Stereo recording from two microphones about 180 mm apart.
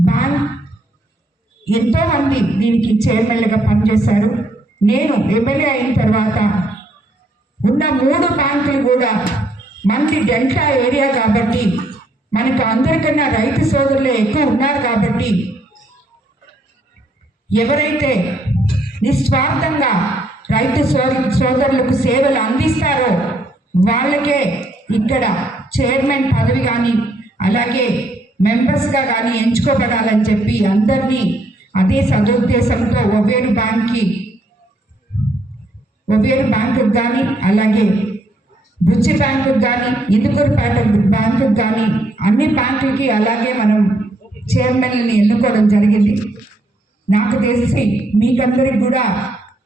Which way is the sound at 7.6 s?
55° left (ahead or behind).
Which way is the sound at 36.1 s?
55° left (ahead or behind).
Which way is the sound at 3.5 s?
55° left (ahead or behind).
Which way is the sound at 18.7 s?
60° left (ahead or behind).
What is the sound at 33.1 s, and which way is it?
A woman's voice, 60° left (ahead or behind).